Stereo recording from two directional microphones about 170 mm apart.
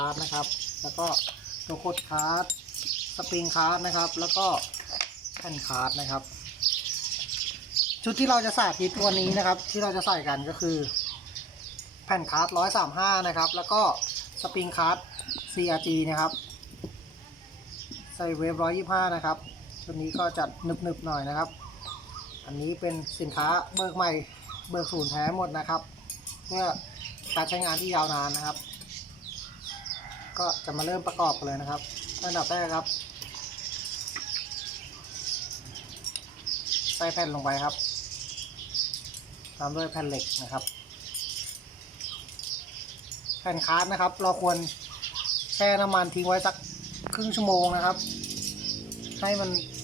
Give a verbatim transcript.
คาร์ดนะครับแล้วก็ตัวโคดคาร์ดสปริงคาร์ดนะครับแล้วก็แผ่นคาร์ดนะครับชุดที่เราจะสาธิตวันนี้นะครับที่เราจะใส่กันก็คือแผ่นคาร์ดหนึ่งร้อยสามสิบห้านะครับแล้วก็สปริงคาร์ด ซี อาร์ จี นะครับใส่เวฟหนึ่งร้อยยี่สิบห้านะครับชุดนี้ก็จะหนึบๆหน่อยนะครับอันนี้เป็นสินค้าเบิกใหม่เบิกศูนย์แท้หมดนะครับเพื่อการใช้งานที่ยาวนานนะครับก็จะมาเริ่มประกอบกันเลยนะครับอันดับแรกครับใส่แผ่นลงไปครับตามด้วยแผ่นเหล็กนะครับแผ่นคาร์ดนะครับเราควรแช่น้ำมันทิ้งไว้สักครึ่งชั่วโมงนะครับให้มัน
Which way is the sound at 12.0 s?
25° left (ahead or behind).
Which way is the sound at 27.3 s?
25° left (ahead or behind).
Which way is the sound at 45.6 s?
25° left (ahead or behind).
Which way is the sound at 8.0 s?
10° left (ahead or behind).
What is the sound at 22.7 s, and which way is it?
Speech, 25° left (ahead or behind).